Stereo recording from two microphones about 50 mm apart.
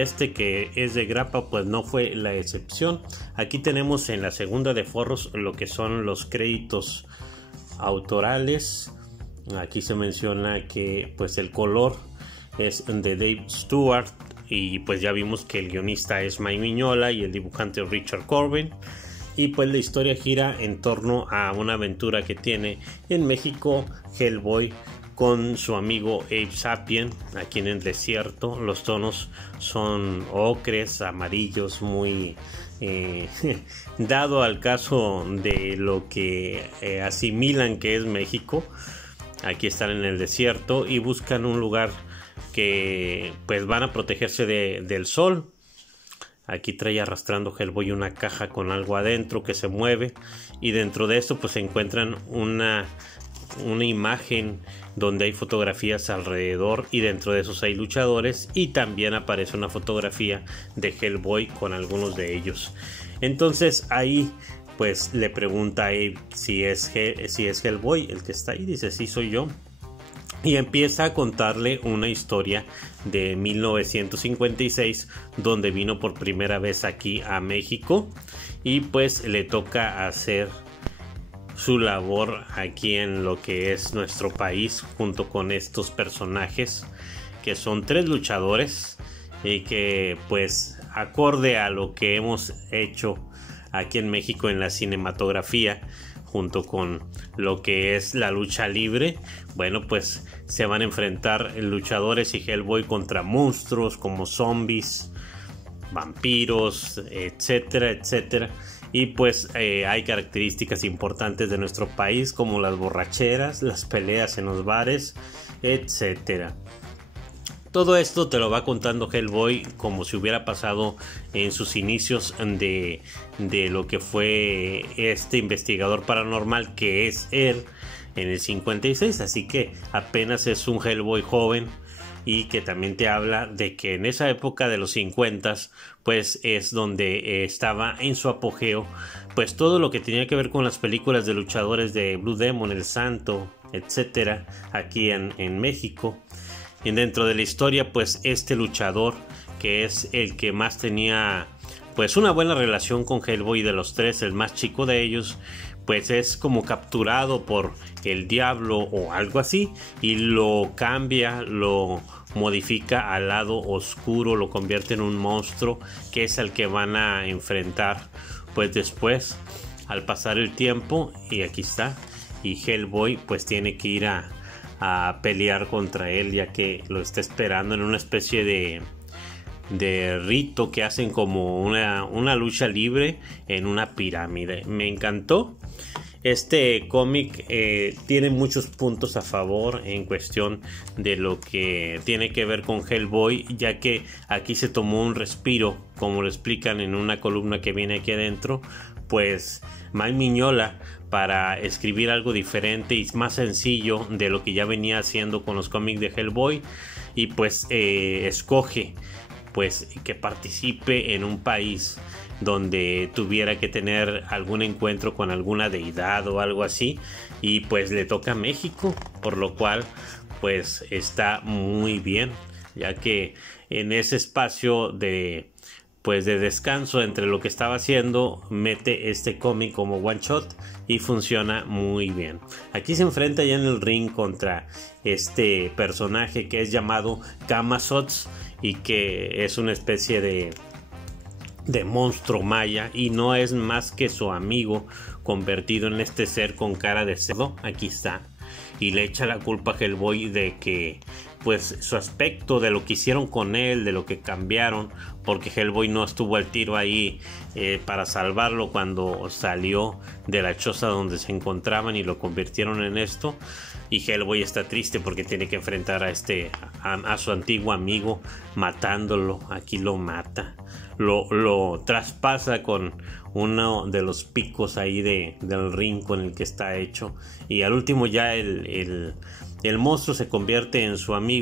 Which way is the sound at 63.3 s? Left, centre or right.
Right.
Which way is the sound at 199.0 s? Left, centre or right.
Right.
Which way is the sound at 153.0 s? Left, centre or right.
Right.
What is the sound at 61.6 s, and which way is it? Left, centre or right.
Speech, centre.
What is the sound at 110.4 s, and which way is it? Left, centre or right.
Speech, right.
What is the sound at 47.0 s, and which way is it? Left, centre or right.
Speech, right.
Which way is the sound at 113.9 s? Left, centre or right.
Right.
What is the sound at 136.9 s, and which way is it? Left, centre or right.
Speech, centre.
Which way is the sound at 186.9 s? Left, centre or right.
Right.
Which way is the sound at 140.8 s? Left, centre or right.
Centre.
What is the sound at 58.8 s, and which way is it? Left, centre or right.
Speech, centre.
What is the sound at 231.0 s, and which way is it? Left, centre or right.
Speech, right.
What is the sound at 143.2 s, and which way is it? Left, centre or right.
Speech, right.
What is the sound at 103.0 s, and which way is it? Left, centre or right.
Speech, right.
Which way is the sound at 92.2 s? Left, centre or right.
Right.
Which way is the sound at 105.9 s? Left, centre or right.
Centre.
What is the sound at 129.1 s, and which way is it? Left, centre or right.
Speech, right.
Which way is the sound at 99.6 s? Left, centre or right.
Right.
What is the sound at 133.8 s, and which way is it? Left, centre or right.
Speech, centre.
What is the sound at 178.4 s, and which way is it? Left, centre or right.
Speech, centre.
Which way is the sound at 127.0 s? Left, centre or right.
Right.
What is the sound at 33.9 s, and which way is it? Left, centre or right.
Speech, right.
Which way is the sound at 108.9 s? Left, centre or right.
Right.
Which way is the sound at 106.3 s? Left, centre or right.
Centre.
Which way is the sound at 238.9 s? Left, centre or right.
Centre.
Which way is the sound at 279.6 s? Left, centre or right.
Right.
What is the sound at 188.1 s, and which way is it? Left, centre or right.
Speech, right.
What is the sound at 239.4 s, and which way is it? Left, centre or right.
Speech, centre.